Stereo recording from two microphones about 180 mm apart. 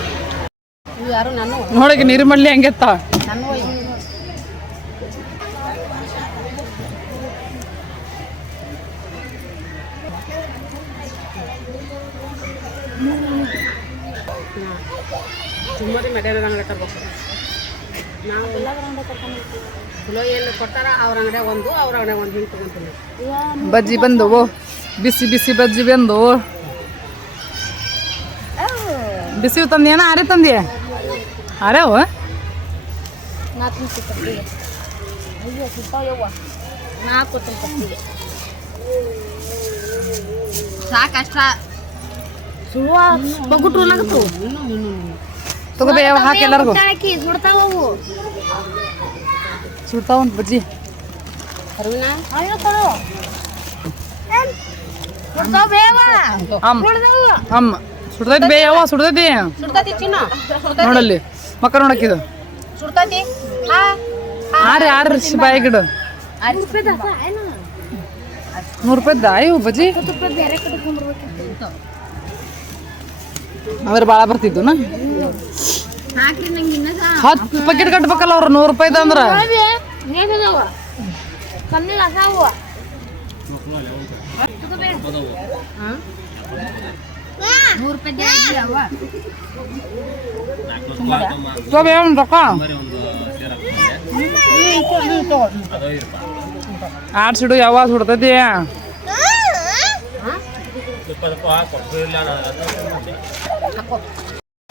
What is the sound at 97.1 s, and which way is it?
Speech, 10° right (ahead or behind).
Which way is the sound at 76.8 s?
70° left (ahead or behind).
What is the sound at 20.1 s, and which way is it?
Speech, 90° left.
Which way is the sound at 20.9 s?
75° left (ahead or behind).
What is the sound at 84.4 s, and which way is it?
Speech, 65° left (ahead or behind).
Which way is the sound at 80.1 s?
45° left (ahead or behind).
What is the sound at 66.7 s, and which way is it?
Speech, 55° left (ahead or behind).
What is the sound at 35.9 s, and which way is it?
Speech, 35° left (ahead or behind).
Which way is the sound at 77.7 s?
5° right (ahead or behind).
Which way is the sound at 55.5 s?
50° left (ahead or behind).